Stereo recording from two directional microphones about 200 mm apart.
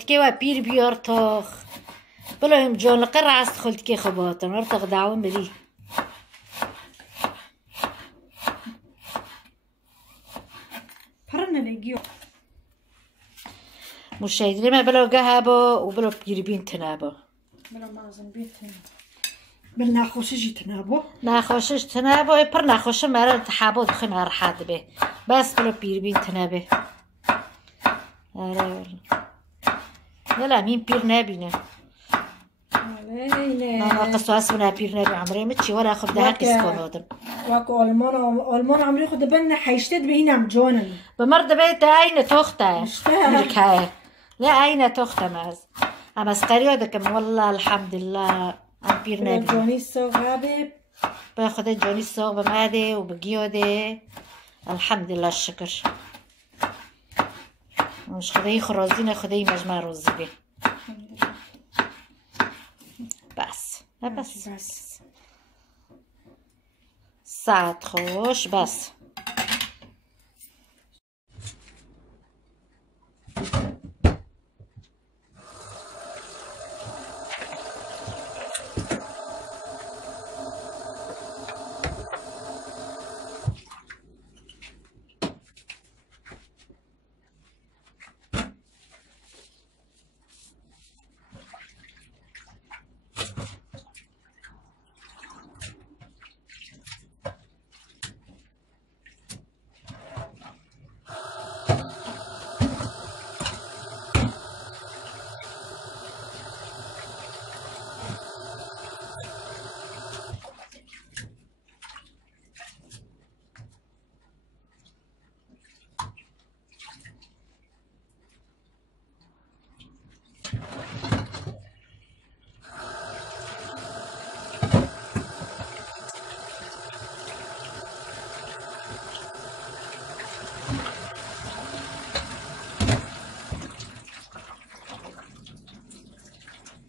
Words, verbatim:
كيوا بير بيرتخ بلهم جون لقرا عست خلت كي خباطن ارتخ دعوان بدي برنا لقيو مشاهدين ما بلو قهبو وبلو بيربين تنابو بلو معظم بيتنا بل ناخوشش تنابو ناخوشش تنابو پر ناخوش مرا تحابو دخل مع رحاد به بس بلو بيربين تنابه آره يلا مين بير نابينا ما قصوا اسمنا بير نابي عمري متشي ولا اخذ ده كيس كونودر واكو المان المان عمري خد بالنا حيشتد بهنا مجونا بمرض بيت اين تخته مشتاق لا اين تخته ماز اما سقريو دكم والله الحمد لله ام بير نابي جوني صغابي باخذ جوني صغب ماده وبقيوده الحمد لله الشكر مش خدي خرازين خدي مجمع رز به بس بس بس ساعت خوش بس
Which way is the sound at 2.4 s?
Centre (ahead or behind).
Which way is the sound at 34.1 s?
Centre (ahead or behind).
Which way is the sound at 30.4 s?
Centre (ahead or behind).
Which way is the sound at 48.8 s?
Centre (ahead or behind).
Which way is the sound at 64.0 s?
Centre (ahead or behind).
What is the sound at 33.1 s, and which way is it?
Speech, 55° left (ahead or behind).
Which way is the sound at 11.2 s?
55° left (ahead or behind).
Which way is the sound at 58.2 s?
Centre (ahead or behind).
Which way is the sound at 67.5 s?
5° right (ahead or behind).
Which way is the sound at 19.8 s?
55° left (ahead or behind).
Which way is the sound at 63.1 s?
Centre (ahead or behind).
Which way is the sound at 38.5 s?
55° left (ahead or behind).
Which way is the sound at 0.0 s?
Centre (ahead or behind).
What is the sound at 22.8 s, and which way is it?
Speech, 5° left (ahead or behind).